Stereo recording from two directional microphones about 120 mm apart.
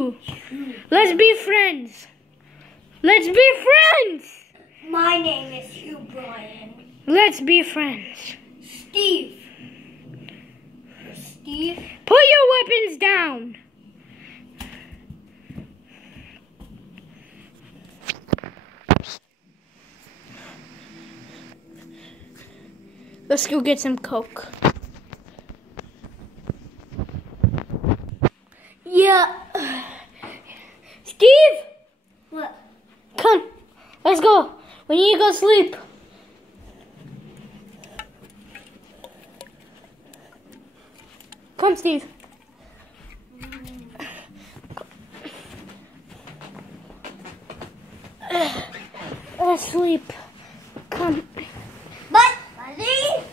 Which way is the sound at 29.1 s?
25° right (ahead or behind).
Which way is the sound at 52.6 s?
15° right (ahead or behind).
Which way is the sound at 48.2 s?
Centre (ahead or behind).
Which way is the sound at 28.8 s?
15° right (ahead or behind).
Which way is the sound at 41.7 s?
20° right (ahead or behind).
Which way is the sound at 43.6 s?
Centre (ahead or behind).